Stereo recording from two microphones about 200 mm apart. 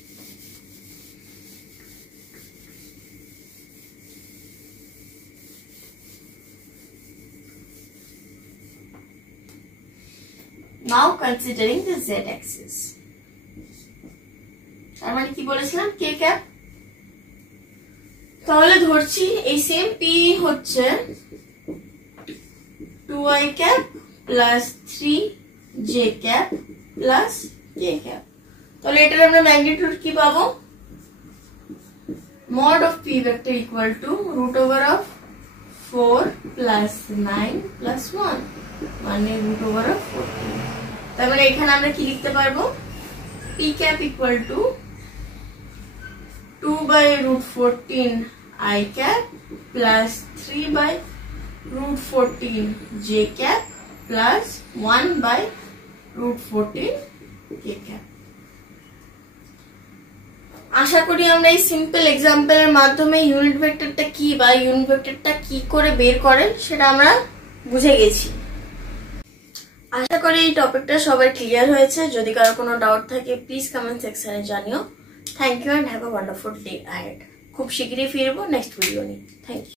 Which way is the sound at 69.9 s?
Centre (ahead or behind).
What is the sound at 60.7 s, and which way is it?
A woman's voice, 25° left (ahead or behind).